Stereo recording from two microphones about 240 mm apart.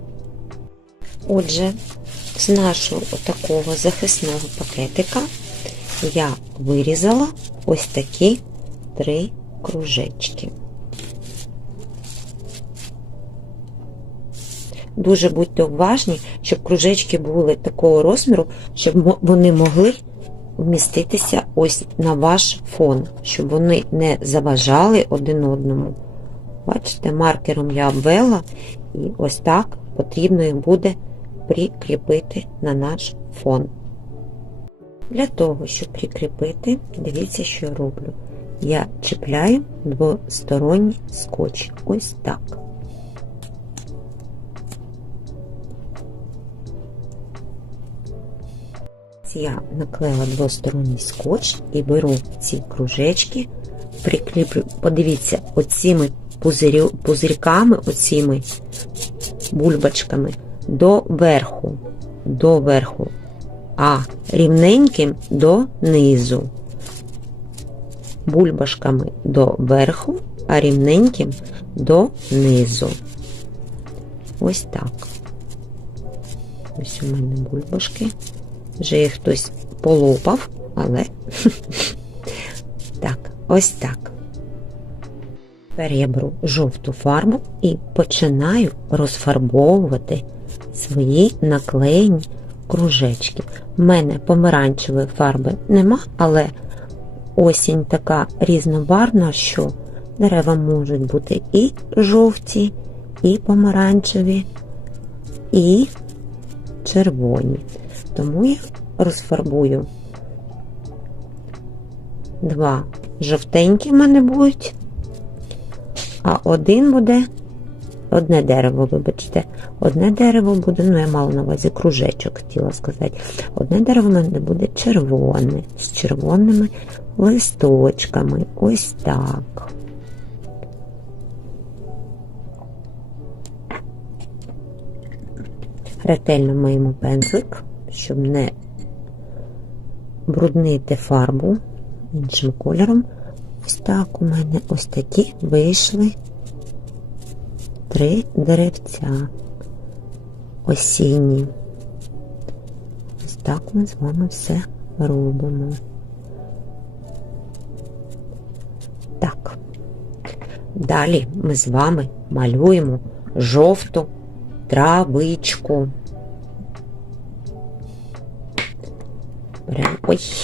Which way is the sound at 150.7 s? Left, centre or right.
Centre.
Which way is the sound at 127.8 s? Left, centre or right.
Centre.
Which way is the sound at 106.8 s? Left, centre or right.
Centre.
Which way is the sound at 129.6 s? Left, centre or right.
Centre.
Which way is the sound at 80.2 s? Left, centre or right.
Centre.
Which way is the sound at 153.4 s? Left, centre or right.
Centre.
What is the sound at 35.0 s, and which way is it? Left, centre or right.
Speech, centre.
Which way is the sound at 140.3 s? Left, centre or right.
Centre.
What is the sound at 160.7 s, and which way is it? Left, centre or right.
Speech, centre.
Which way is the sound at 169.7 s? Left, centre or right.
Centre.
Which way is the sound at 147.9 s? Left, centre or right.
Centre.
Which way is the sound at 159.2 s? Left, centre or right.
Centre.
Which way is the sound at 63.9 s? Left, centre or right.
Centre.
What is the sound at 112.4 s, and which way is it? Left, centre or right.
Speech, centre.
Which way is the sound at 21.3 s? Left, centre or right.
Centre.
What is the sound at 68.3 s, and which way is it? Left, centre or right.
Speech, centre.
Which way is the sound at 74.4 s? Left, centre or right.
Centre.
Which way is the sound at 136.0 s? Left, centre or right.
Centre.